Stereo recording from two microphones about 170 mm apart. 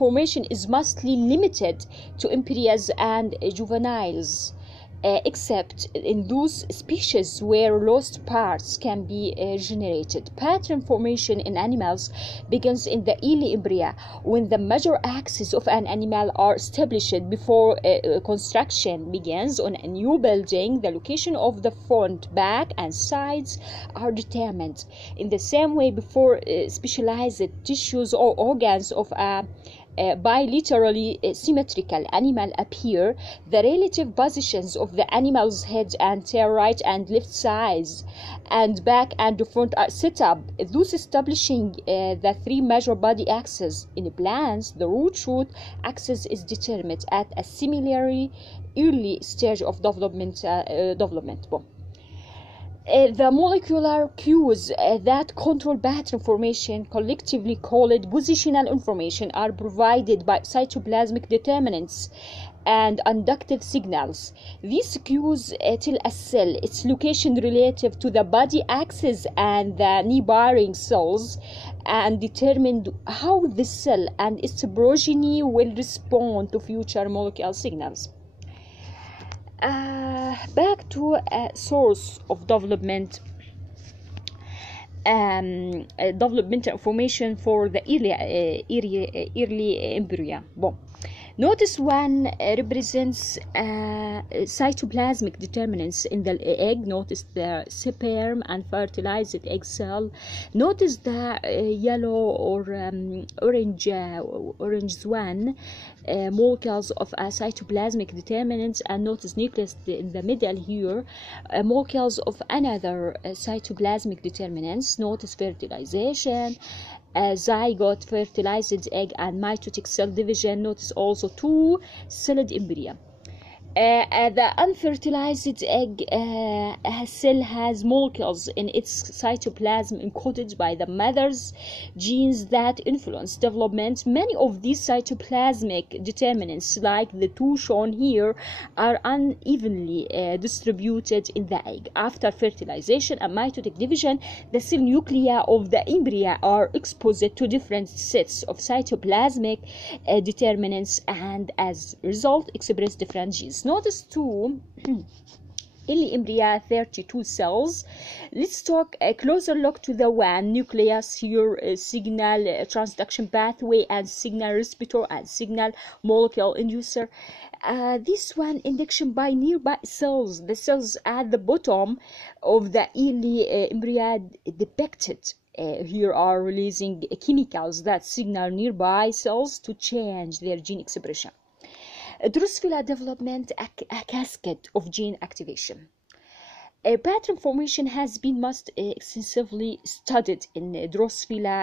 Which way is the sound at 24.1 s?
5° right (ahead or behind).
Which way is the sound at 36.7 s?
Centre (ahead or behind).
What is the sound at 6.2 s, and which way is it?
A woman's voice, centre (ahead or behind).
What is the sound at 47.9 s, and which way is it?
Speech, 5° right (ahead or behind).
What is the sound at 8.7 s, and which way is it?
A woman's voice, 30° right (ahead or behind).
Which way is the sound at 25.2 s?
25° right (ahead or behind).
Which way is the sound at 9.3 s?
5° right (ahead or behind).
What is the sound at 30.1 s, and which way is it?
A woman's voice, 5° right (ahead or behind).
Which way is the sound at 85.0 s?
15° left (ahead or behind).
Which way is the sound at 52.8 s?
25° right (ahead or behind).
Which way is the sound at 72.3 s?
5° right (ahead or behind).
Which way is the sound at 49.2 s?
5° right (ahead or behind).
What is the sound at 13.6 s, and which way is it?
A woman's voice, 5° right (ahead or behind).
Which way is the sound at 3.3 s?
5° right (ahead or behind).